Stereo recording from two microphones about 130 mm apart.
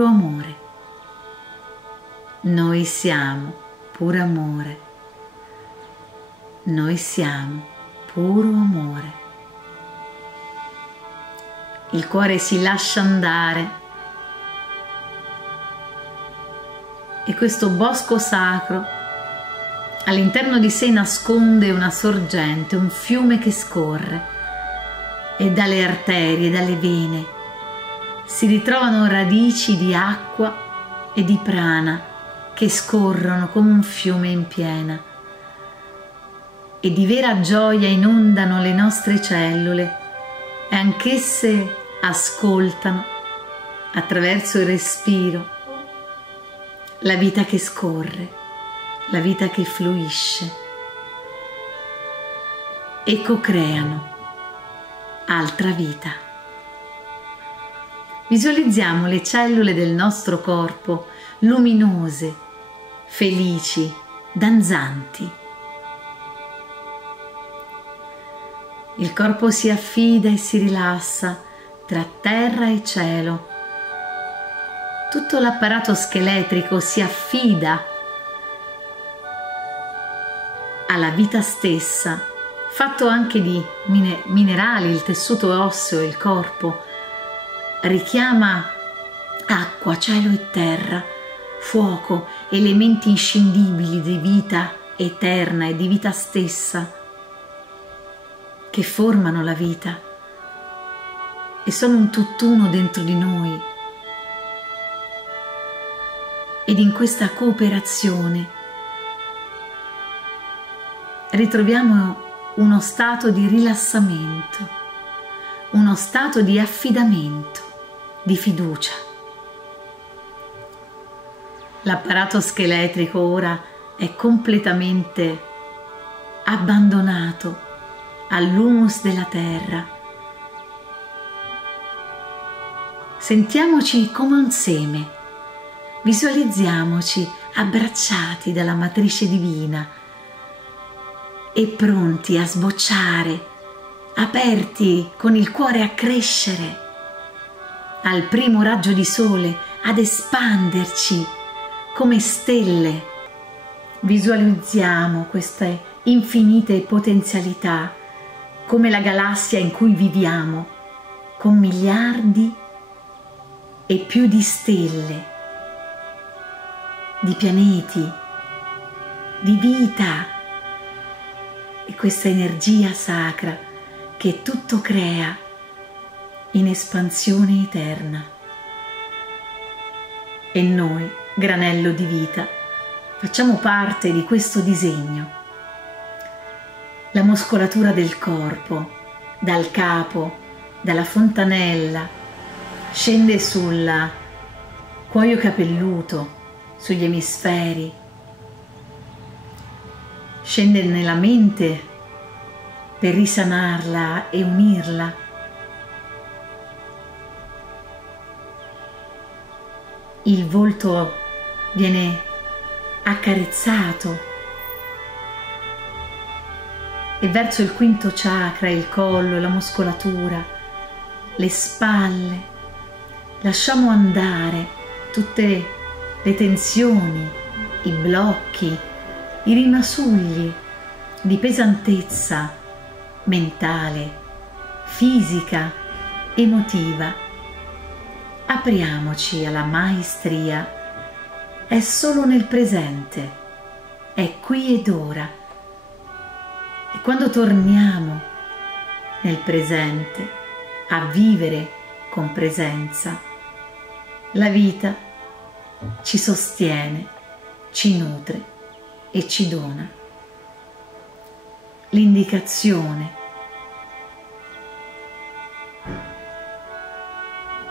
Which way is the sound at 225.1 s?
5° left (ahead or behind).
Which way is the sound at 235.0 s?
45° right (ahead or behind).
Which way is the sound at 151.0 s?
40° right (ahead or behind).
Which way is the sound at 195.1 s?
Centre (ahead or behind).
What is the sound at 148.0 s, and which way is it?
A woman's voice, centre (ahead or behind).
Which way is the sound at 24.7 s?
40° right (ahead or behind).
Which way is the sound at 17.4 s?
Centre (ahead or behind).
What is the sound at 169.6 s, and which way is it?
Speech, 50° right (ahead or behind).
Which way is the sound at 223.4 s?
5° left (ahead or behind).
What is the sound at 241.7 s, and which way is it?
Music, 5° left (ahead or behind).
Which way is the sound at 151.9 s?
Centre (ahead or behind).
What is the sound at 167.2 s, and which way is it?
Speech, 45° right (ahead or behind).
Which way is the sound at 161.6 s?
5° left (ahead or behind).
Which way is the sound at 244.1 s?
5° left (ahead or behind).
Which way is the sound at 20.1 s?
Centre (ahead or behind).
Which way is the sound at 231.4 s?
5° left (ahead or behind).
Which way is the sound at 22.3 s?
Centre (ahead or behind).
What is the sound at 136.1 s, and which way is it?
A woman's voice, centre (ahead or behind).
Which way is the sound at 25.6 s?
Centre (ahead or behind).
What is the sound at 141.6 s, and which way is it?
A woman's voice, centre (ahead or behind).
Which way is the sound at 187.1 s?
5° left (ahead or behind).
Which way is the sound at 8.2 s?
40° right (ahead or behind).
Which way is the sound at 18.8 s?
40° right (ahead or behind).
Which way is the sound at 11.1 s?
40° right (ahead or behind).